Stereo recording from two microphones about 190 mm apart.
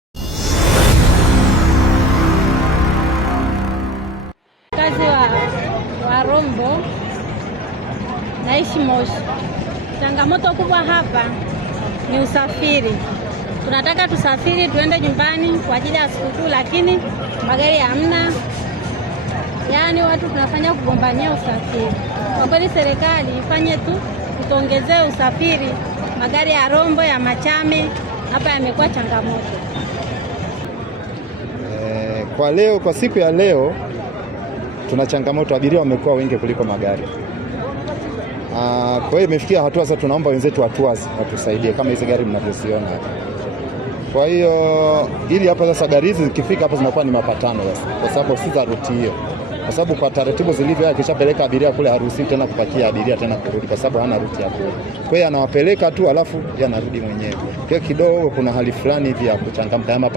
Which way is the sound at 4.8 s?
60° right (ahead or behind).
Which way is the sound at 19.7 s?
65° right (ahead or behind).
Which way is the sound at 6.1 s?
60° right (ahead or behind).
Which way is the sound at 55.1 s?
55° right (ahead or behind).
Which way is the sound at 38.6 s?
35° right (ahead or behind).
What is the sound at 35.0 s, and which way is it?
Speech, 45° right (ahead or behind).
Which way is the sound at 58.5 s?
50° right (ahead or behind).